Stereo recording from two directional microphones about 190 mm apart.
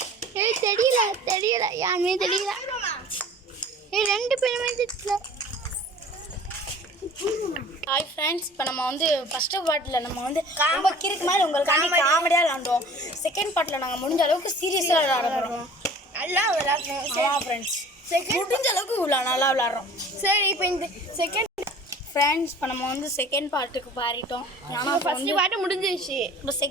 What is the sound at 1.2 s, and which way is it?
A child's voice, 15° right (ahead or behind).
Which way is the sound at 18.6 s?
10° left (ahead or behind).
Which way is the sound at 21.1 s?
20° right (ahead or behind).